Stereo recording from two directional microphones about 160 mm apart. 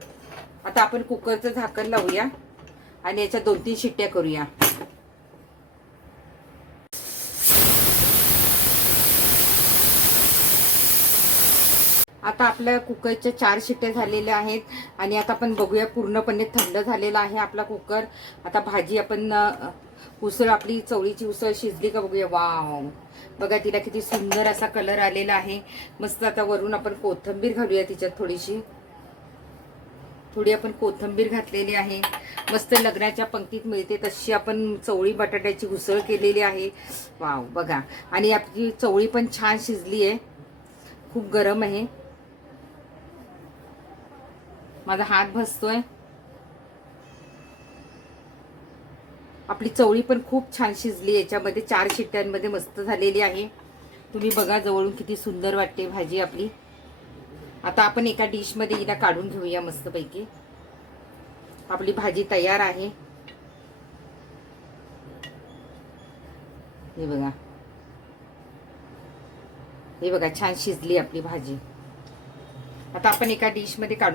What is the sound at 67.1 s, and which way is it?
A woman's voice, 30° left (ahead or behind).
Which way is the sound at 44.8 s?
35° left (ahead or behind).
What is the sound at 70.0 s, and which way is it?
A woman's voice, 25° left (ahead or behind).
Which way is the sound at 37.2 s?
20° left (ahead or behind).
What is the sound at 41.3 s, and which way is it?
A woman's voice, 20° left (ahead or behind).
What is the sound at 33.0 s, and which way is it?
Speech, 40° left (ahead or behind).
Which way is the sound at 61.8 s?
30° left (ahead or behind).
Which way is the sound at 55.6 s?
35° left (ahead or behind).